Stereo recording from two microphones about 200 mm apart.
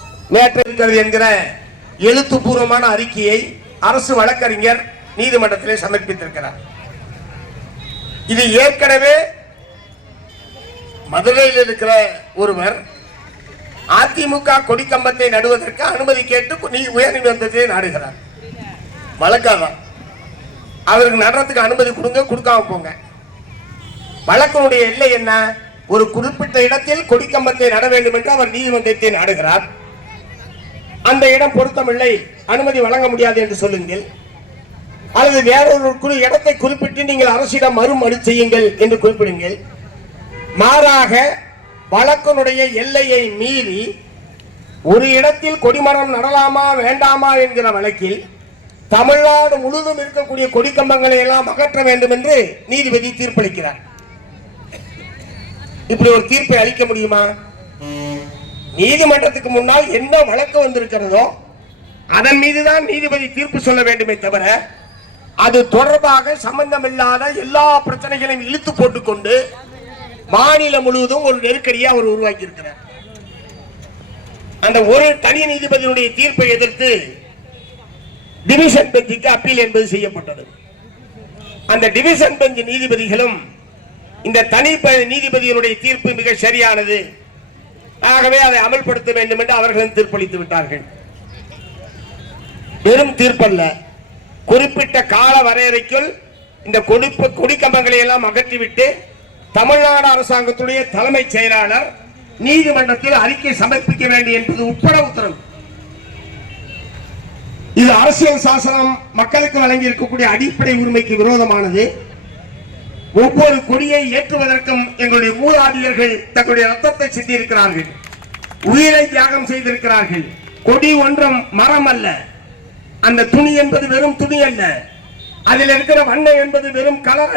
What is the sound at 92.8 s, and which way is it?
A man's voice, 30° left (ahead or behind).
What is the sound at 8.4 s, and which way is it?
A man's voice, 15° left (ahead or behind).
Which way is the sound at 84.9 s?
30° left (ahead or behind).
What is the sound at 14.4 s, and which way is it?
A man's voice, 20° left (ahead or behind).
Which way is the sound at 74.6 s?
40° left (ahead or behind).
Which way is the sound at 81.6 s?
35° left (ahead or behind).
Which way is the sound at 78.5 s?
30° left (ahead or behind).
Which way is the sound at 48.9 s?
25° left (ahead or behind).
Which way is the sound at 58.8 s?
30° left (ahead or behind).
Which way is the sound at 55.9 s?
30° left (ahead or behind).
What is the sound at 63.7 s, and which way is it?
A man's voice, 40° left (ahead or behind).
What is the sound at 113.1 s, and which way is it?
A man's voice, 45° left (ahead or behind).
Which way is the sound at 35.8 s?
30° left (ahead or behind).